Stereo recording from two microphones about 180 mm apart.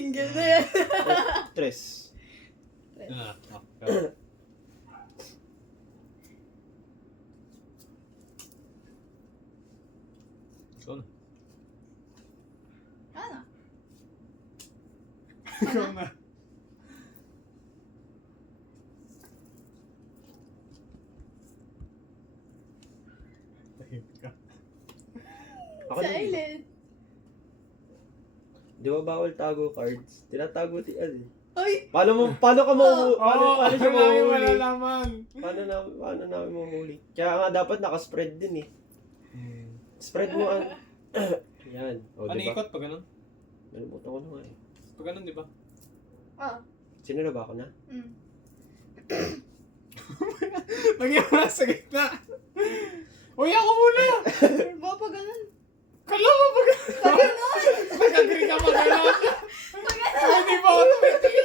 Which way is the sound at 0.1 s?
15° right (ahead or behind).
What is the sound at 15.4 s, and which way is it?
Speech, 25° left (ahead or behind).